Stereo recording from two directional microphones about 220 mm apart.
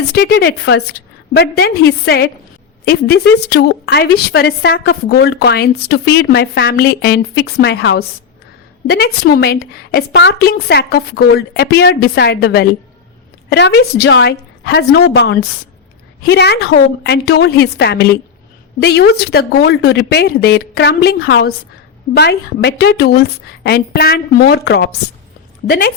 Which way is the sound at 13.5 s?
50° left (ahead or behind).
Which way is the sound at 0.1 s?
45° left (ahead or behind).